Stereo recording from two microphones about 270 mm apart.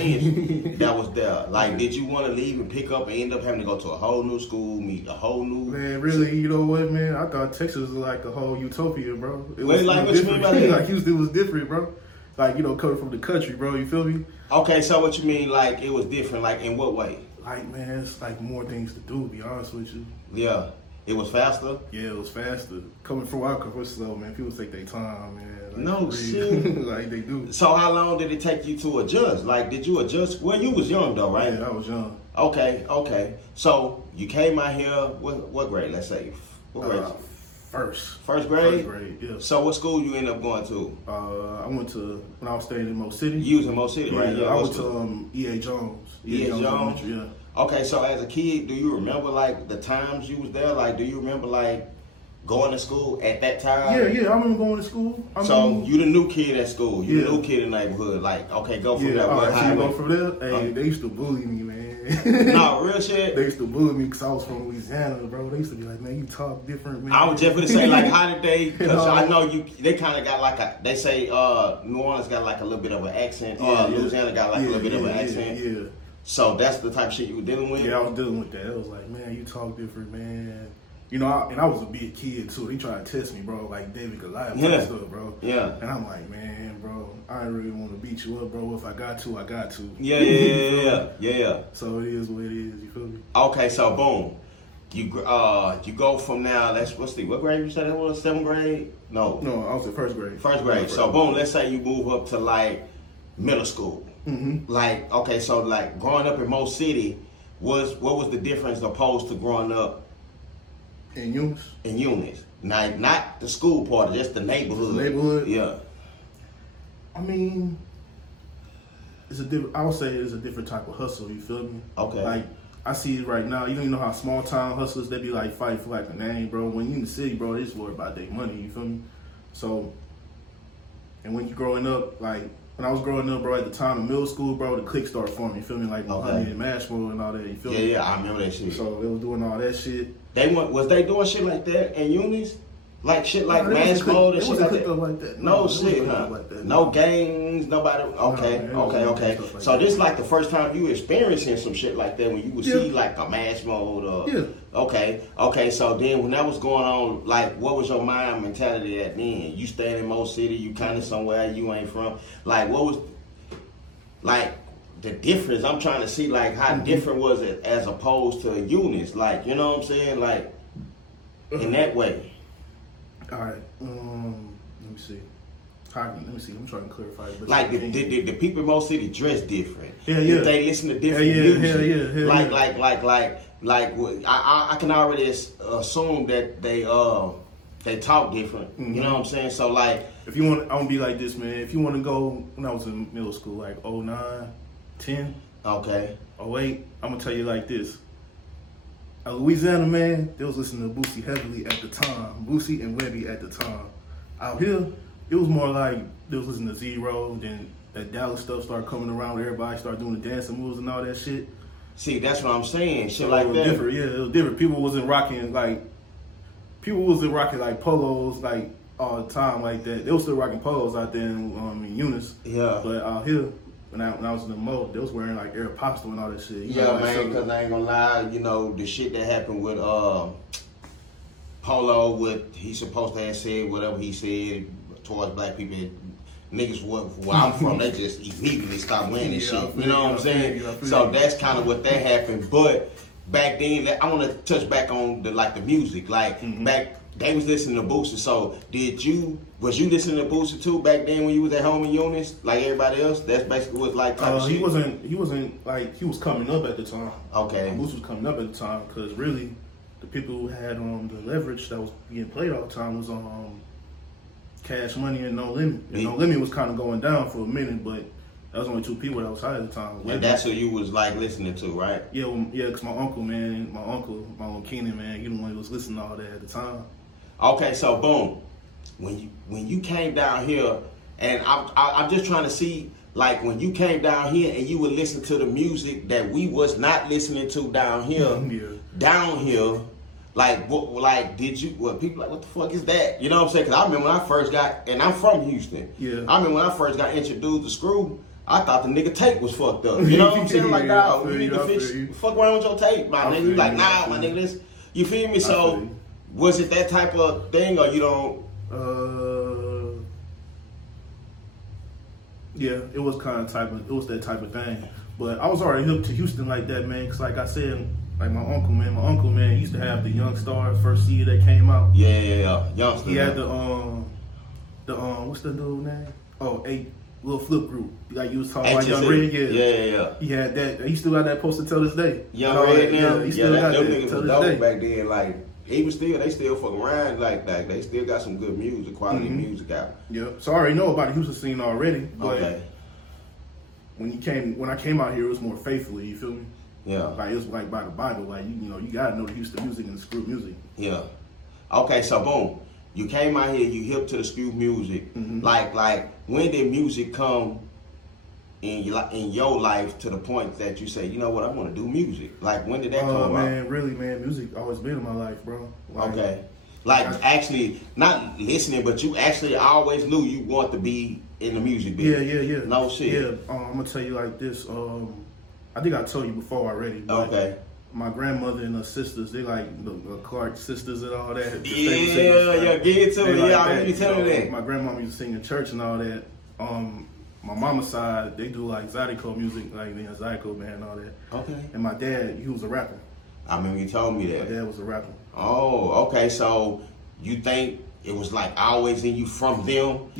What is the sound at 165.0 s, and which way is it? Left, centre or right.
A man's voice, left.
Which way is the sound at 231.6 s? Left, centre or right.
Left.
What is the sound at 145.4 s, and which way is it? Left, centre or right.
A man's voice, left.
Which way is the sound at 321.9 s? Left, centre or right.
Left.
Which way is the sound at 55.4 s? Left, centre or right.
Left.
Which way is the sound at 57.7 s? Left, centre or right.
Left.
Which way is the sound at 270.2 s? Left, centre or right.
Left.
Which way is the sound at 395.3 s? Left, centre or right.
Left.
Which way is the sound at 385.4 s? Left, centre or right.
Centre.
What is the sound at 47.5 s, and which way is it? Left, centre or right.
A man's voice, left.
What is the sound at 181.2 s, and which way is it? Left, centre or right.
A man's voice, centre.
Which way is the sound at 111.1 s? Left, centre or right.
Centre.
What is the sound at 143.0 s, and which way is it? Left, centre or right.
A man's voice, left.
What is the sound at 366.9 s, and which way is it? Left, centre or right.
Speech, left.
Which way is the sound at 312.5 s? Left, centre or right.
Centre.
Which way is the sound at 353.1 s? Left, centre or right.
Left.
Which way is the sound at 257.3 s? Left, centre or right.
Left.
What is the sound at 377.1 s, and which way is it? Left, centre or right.
Speech, left.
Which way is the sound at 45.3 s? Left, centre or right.
Centre.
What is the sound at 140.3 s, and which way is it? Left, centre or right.
Speech, left.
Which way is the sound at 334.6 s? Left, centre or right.
Left.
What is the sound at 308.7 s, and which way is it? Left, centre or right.
Speech, centre.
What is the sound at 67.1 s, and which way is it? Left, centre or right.
A man's voice, left.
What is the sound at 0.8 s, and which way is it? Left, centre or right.
A man's voice, left.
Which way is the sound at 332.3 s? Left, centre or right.
Left.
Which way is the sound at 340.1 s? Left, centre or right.
Centre.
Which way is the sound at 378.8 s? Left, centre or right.
Centre.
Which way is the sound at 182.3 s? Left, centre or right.
Left.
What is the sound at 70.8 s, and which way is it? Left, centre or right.
A man's voice, left.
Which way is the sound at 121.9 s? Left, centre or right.
Left.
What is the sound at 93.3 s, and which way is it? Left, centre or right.
A man's voice, left.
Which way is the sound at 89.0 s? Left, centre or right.
Centre.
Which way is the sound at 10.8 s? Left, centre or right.
Centre.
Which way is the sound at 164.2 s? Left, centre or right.
Left.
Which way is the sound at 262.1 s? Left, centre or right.
Centre.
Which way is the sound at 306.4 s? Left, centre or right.
Left.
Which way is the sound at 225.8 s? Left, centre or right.
Centre.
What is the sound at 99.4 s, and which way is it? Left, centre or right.
Speech, centre.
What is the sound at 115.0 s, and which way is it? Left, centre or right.
Speech, centre.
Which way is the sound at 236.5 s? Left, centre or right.
Left.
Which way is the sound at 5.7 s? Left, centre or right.
Centre.